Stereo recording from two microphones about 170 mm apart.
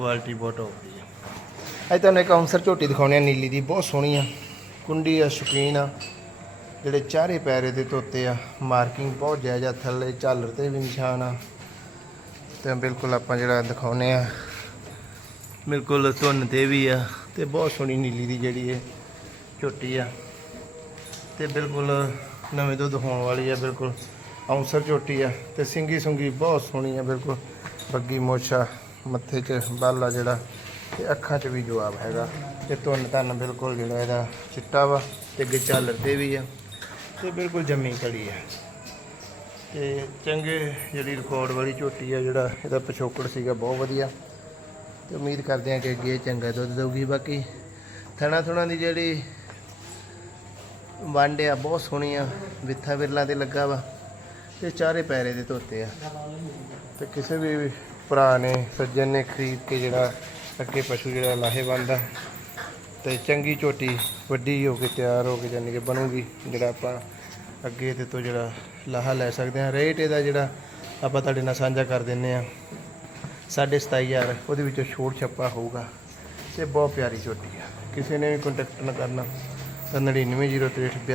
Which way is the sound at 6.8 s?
Centre (ahead or behind).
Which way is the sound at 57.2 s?
15° left (ahead or behind).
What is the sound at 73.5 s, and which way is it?
Speech, centre (ahead or behind).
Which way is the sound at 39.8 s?
5° right (ahead or behind).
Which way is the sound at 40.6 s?
5° left (ahead or behind).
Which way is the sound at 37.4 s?
10° right (ahead or behind).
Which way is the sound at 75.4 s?
10° right (ahead or behind).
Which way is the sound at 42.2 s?
20° left (ahead or behind).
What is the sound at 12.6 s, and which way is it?
Speech, 5° left (ahead or behind).